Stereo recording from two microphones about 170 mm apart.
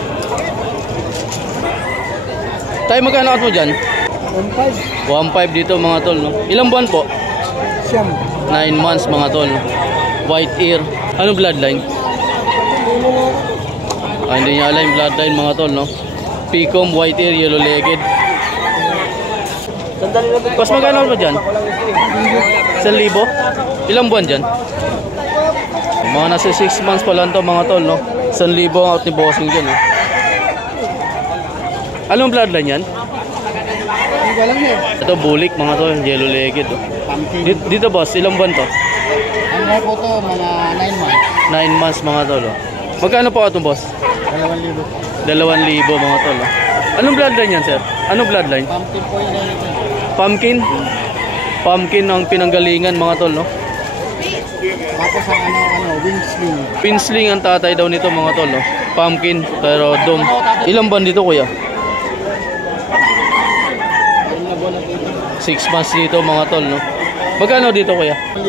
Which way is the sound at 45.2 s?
10° right (ahead or behind).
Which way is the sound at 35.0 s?
10° right (ahead or behind).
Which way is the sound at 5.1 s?
25° right (ahead or behind).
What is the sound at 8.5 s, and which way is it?
A man's voice, 25° right (ahead or behind).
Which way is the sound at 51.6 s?
15° right (ahead or behind).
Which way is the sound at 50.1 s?
15° right (ahead or behind).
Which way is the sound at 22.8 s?
15° right (ahead or behind).